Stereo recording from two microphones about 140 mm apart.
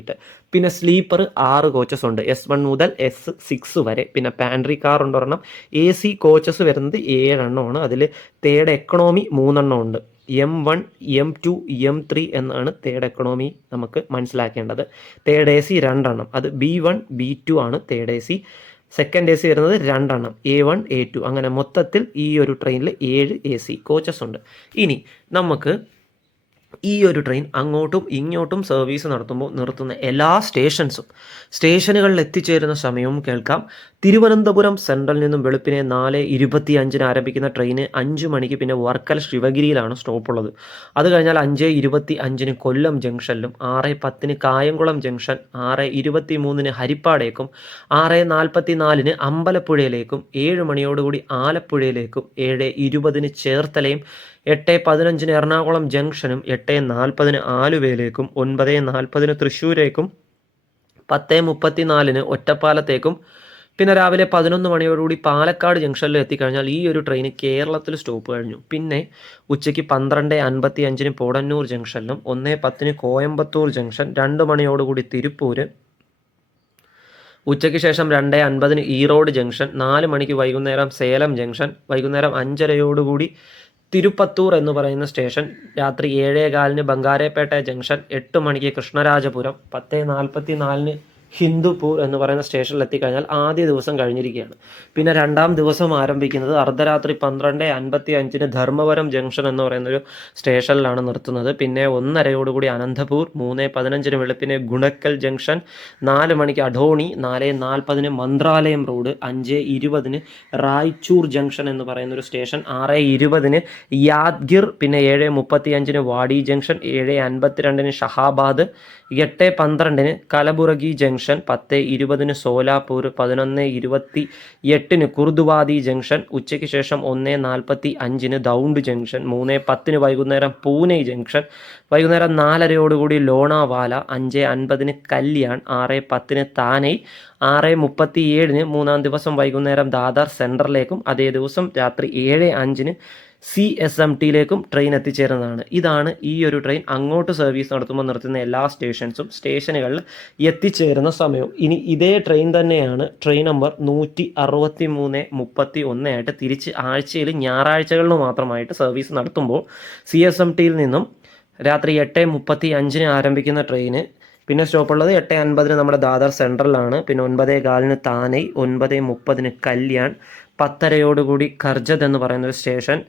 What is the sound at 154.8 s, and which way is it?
Speech, 5° left (ahead or behind).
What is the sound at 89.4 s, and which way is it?
Speech, 10° right (ahead or behind).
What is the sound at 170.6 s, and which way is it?
Speech, 20° left (ahead or behind).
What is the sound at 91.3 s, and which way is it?
Speech, 20° right (ahead or behind).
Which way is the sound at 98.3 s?
20° right (ahead or behind).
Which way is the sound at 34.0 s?
15° right (ahead or behind).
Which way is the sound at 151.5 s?
30° left (ahead or behind).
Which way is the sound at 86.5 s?
Centre (ahead or behind).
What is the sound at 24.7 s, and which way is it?
Speech, 5° right (ahead or behind).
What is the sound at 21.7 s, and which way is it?
Speech, 15° left (ahead or behind).